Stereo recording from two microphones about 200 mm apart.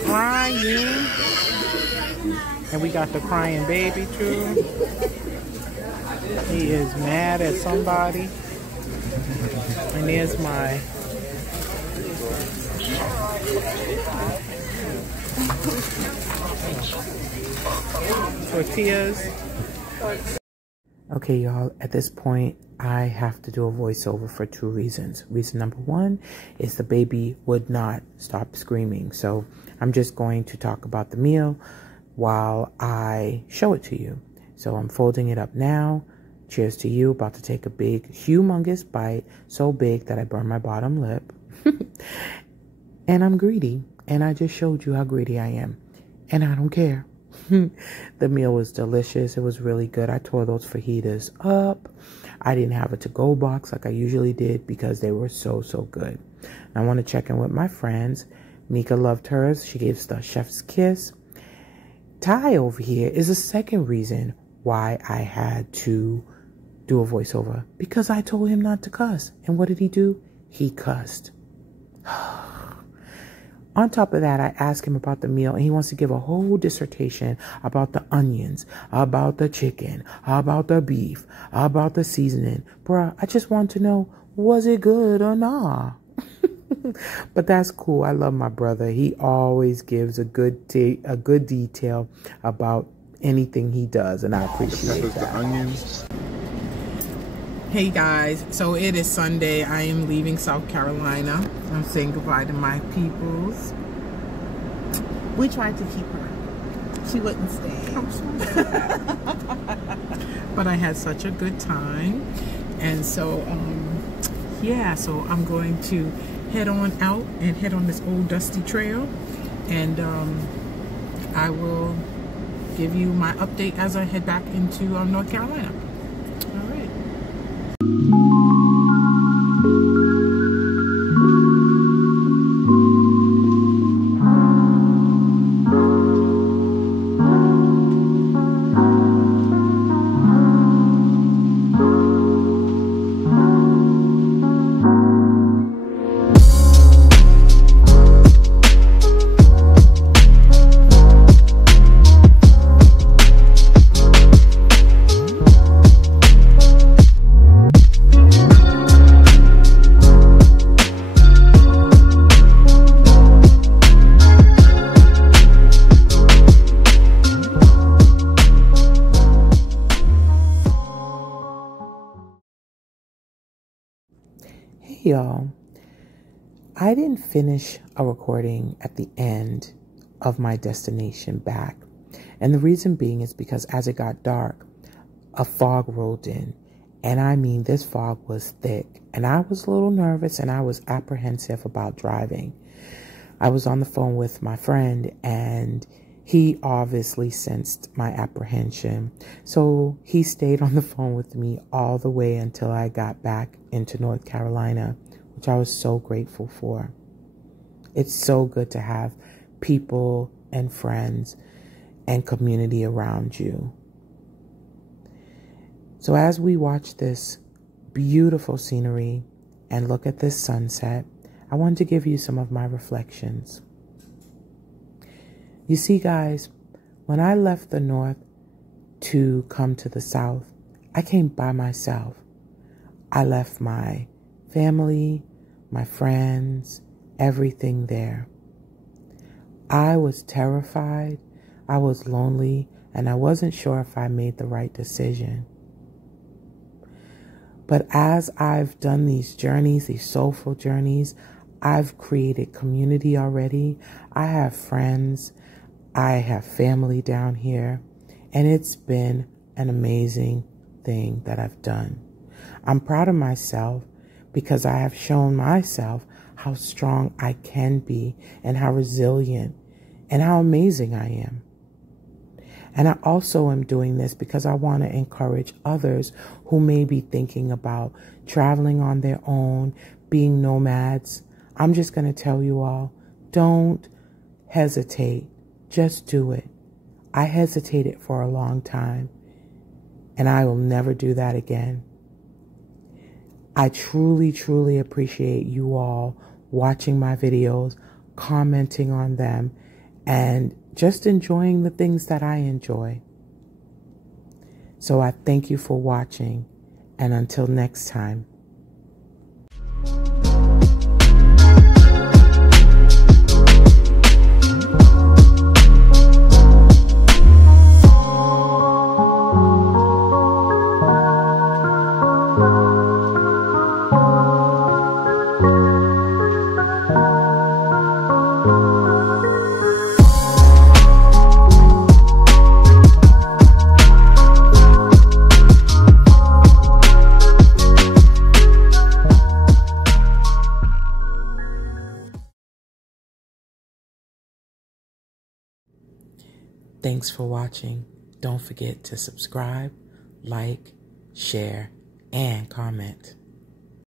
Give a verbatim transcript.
crying. And we got the crying baby too. He is mad at somebody. And there's my tortillas. Okay, y'all, at this point, I have to do a voiceover for two reasons. Reason number one is the baby would not stop screaming. So I'm just going to talk about the meal while I show it to you. So I'm folding it up now. Cheers to you. About to take a big, humongous bite. So big that I burned my bottom lip. And I'm greedy. And I just showed you how greedy I am. And I don't care. The meal was delicious. It was really good. I tore those fajitas up. I didn't have a to-go box like I usually did because they were so, so good. And I want to check in with my friends. Mika loved hers. She gave us the chef's kiss. Ty over here is the second reason why I had to do a voiceover. Because I told him not to cuss. And what did he do? He cussed. On top of that, I asked him about the meal, and he wants to give a whole dissertation about the onions, about the chicken, about the beef, about the seasoning. Bruh, I just want to know, was it good or not? But that's cool. I love my brother. He always gives a good a good detail about anything he does, and I appreciate that. The onions. Hey guys, so it is Sunday. I am leaving South Carolina. I'm saying goodbye to my peoples. We tried to keep her. She wouldn't stay. I'm so sad. But I had such a good time. And so, um, yeah, so I'm going to head on out and head on this old dusty trail. And um, I will give you my update as I head back into um, North Carolina. All right. Y'all, I didn't finish a recording at the end of my destination back. And the reason being is because as it got dark, a fog rolled in. And I mean, this fog was thick, and I was a little nervous and I was apprehensive about driving. I was on the phone with my friend, and he obviously sensed my apprehension. So he stayed on the phone with me all the way until I got back into North Carolina, which I was so grateful for. It's so good to have people and friends and community around you. So as we watch this beautiful scenery and look at this sunset, I want to give you some of my reflections. You see, guys, when I left the North to come to the South, I came by myself. I left my family, my friends, everything there. I was terrified, I was lonely, and I wasn't sure if I made the right decision. But as I've done these journeys, these soulful journeys, I've created community already. I have friends. I have family down here. And it's been an amazing thing that I've done. I'm proud of myself because I have shown myself how strong I can be and how resilient and how amazing I am. And I also am doing this because I want to encourage others who may be thinking about traveling on their own, being nomads. I'm just going to tell you all, don't hesitate. Just do it. I hesitated for a long time, and I will never do that again. I truly, truly appreciate you all watching my videos, commenting on them, and just enjoying the things that I enjoy. So I thank you for watching, and until next time. Thanks for watching. Don't forget to subscribe, like, share, and comment.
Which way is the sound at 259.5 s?
45° right (ahead or behind).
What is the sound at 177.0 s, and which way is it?
Speech, 50° right (ahead or behind).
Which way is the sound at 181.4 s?
50° right (ahead or behind).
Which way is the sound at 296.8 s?
50° right (ahead or behind).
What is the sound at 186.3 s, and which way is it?
Speech, 55° right (ahead or behind).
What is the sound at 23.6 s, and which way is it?
Speech, 10° right (ahead or behind).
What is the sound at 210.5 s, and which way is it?
Speech, 50° right (ahead or behind).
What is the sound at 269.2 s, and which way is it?
Speech, 45° right (ahead or behind).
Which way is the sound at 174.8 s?
50° right (ahead or behind).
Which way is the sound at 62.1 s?
10° right (ahead or behind).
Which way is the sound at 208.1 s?
50° right (ahead or behind).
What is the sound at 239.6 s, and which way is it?
Speech, 45° right (ahead or behind).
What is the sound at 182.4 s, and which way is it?
Speech, 50° right (ahead or behind).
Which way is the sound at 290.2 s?
50° right (ahead or behind).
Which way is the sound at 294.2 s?
50° right (ahead or behind).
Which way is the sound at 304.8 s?
50° right (ahead or behind).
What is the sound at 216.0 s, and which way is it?
Speech, 50° right (ahead or behind).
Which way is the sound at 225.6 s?
45° right (ahead or behind).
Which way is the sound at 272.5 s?
50° right (ahead or behind).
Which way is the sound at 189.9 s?
50° right (ahead or behind).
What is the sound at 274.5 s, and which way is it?
Speech, 45° right (ahead or behind).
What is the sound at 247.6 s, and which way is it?
Speech, 45° right (ahead or behind).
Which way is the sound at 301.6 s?
45° right (ahead or behind).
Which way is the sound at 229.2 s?
50° right (ahead or behind).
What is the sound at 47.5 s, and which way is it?
Speech, 5° right (ahead or behind).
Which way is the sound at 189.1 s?
50° right (ahead or behind).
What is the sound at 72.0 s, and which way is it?
Gasp, 10° right (ahead or behind).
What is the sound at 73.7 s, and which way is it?
Speech, 10° right (ahead or behind).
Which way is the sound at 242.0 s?
45° right (ahead or behind).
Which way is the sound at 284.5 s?
45° right (ahead or behind).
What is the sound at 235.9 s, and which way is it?
Speech, 50° right (ahead or behind).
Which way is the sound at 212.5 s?
50° right (ahead or behind).